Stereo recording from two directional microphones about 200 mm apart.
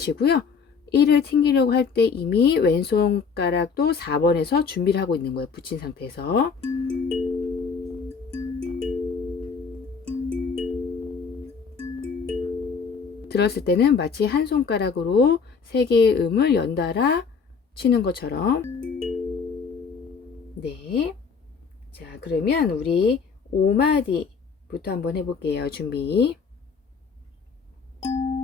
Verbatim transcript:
시고요. 일을 튕기려고 할 때 이미 왼손가락도 사 번에서 준비를 하고 있는 거예요. 붙인 상태에서. 들었을 때는 마치 한 손가락으로 세 개의 음을 연달아 치는 것처럼. 네. 자, 그러면 우리 오 마디부터 한번 해볼게요. 준비.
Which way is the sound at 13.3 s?
55° left (ahead or behind).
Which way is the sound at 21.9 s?
55° left (ahead or behind).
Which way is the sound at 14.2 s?
55° left (ahead or behind).